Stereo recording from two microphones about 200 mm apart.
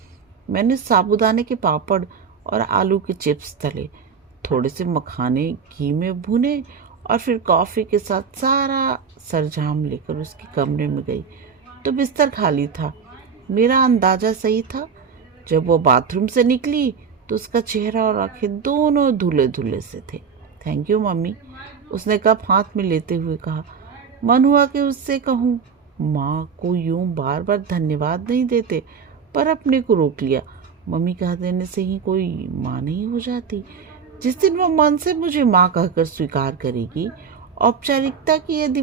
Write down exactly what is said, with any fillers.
मैंने साबूदाने के पापड़ और आलू के चिप्स तले, थोड़े से मखाने घी में भुने और फिर कॉफ़ी के साथ सारा सरंजाम लेकर उसके कमरे में गई तो बिस्तर खाली था। मेरा अंदाज़ा सही था। जब वो बाथरूम से निकली तो उसका चेहरा और आंखें दोनों धुले धुले से थे। थैंक यू मम्मी, उसने कप हाथ में लेते हुए कहा। मन हुआ कि उससे कहूँ, माँ को यूं बार बार धन्यवाद नहीं देते, पर अपने को रोक लिया। मम्मी कह देने से ही कोई माँ नहीं हो जाती। जिस दिन वो मन से मुझे माँ कहकर स्वीकार करेगी, औपचारिकता की यदि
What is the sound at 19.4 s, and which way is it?
A woman's voice, 45° right (ahead or behind).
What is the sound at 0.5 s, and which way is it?
Speech, 45° right (ahead or behind).